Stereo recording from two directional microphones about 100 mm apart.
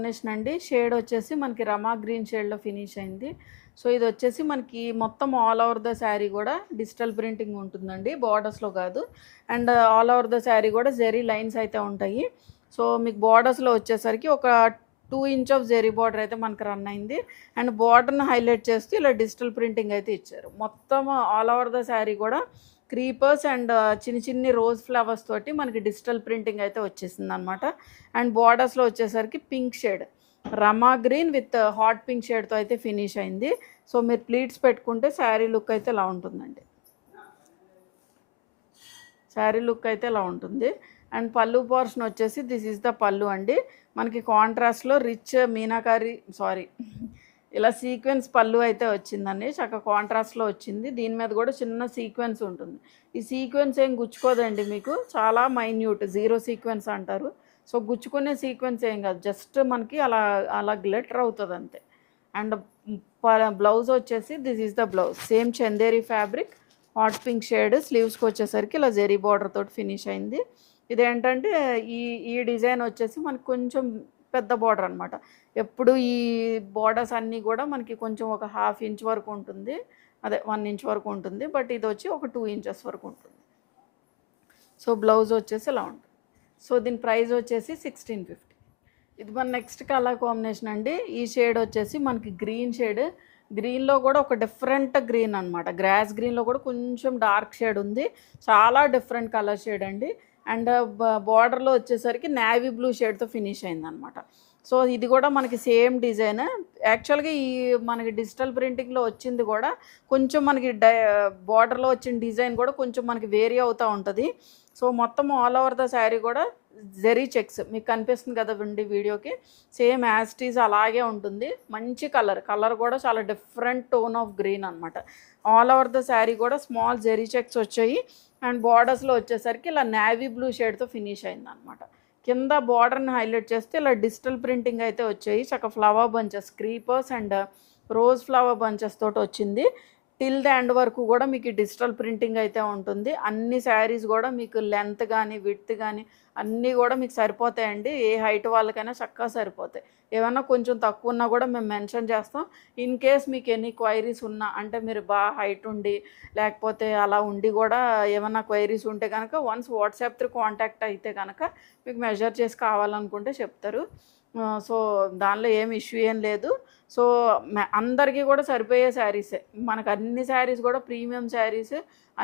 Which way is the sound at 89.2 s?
20° left (ahead or behind).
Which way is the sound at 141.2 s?
15° left (ahead or behind).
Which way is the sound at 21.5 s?
20° left (ahead or behind).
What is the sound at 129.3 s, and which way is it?
A woman's voice, 15° left (ahead or behind).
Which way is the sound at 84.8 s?
15° left (ahead or behind).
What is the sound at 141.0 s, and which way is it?
Speech, 25° left (ahead or behind).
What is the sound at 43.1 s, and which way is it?
A woman's voice, 20° left (ahead or behind).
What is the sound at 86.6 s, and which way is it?
A woman's voice, 20° left (ahead or behind).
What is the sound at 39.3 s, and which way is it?
Speech, 15° left (ahead or behind).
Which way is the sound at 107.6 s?
20° left (ahead or behind).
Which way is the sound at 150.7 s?
15° left (ahead or behind).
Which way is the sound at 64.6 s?
20° left (ahead or behind).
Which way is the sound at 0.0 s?
15° left (ahead or behind).